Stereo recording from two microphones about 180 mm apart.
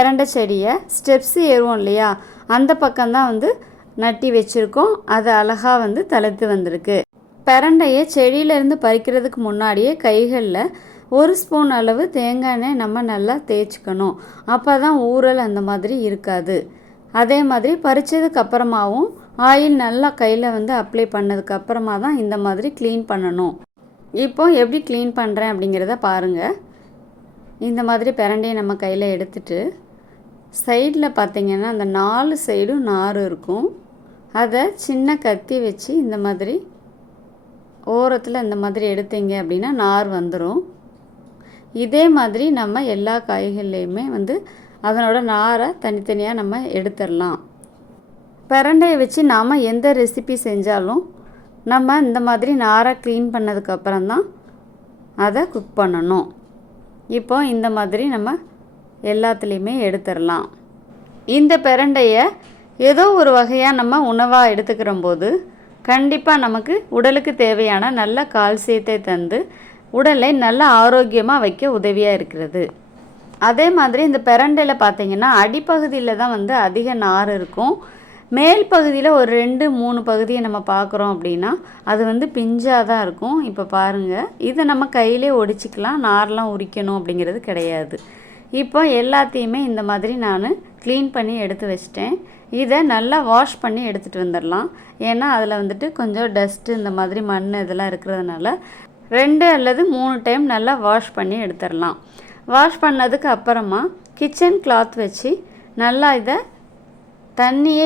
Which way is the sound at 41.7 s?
20° left (ahead or behind).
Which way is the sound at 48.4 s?
15° left (ahead or behind).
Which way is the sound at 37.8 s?
20° left (ahead or behind).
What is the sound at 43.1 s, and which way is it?
A woman's voice, 25° left (ahead or behind).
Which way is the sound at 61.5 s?
15° left (ahead or behind).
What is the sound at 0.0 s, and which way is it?
A woman's voice, 15° left (ahead or behind).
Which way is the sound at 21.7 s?
15° left (ahead or behind).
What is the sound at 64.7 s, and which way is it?
A woman's voice, 15° left (ahead or behind).